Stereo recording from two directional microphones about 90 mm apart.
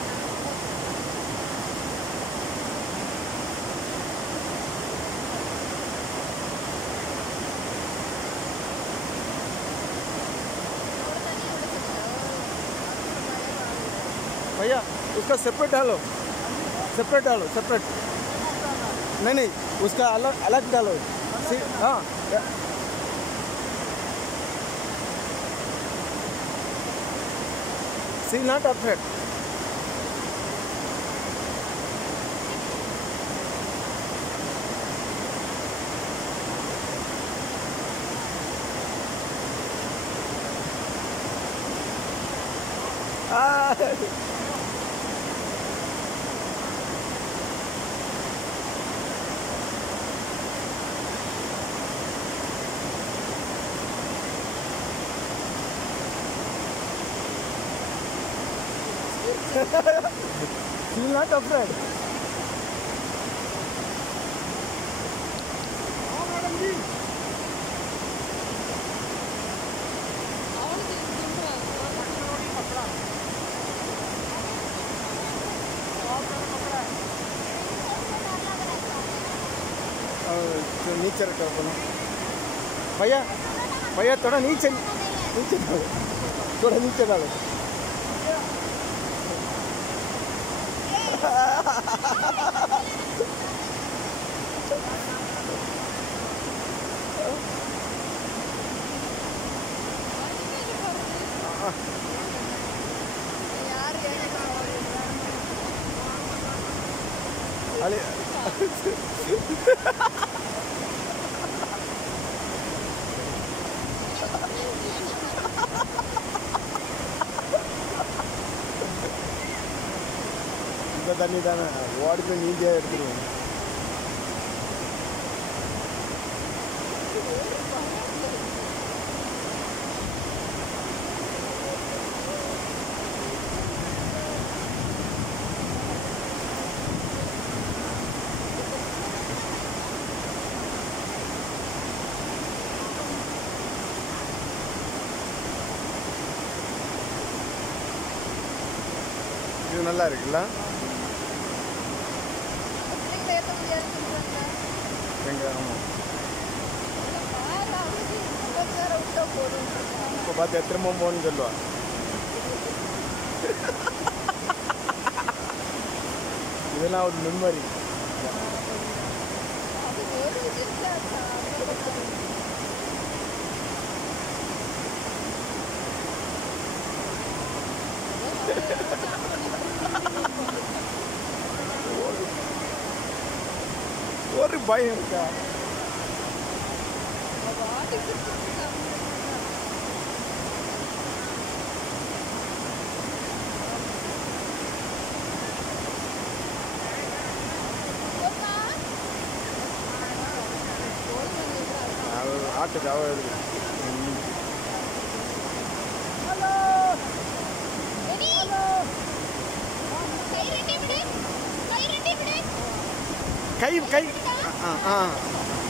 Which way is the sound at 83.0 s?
30° left (ahead or behind).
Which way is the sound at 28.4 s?
25° left (ahead or behind).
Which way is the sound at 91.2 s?
40° left (ahead or behind).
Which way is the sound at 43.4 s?
30° left (ahead or behind).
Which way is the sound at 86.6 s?
55° left (ahead or behind).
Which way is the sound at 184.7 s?
Centre (ahead or behind).